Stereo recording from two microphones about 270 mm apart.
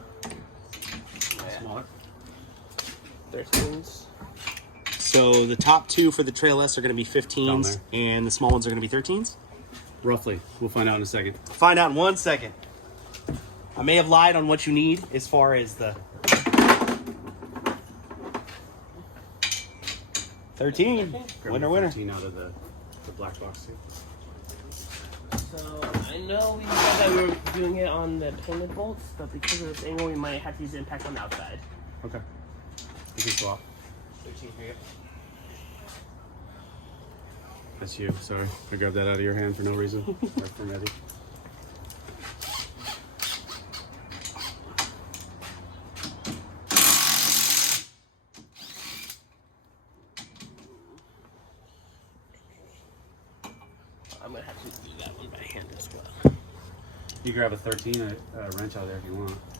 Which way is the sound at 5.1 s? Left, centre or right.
Right.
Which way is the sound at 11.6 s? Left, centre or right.
Centre.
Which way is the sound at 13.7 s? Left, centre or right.
Left.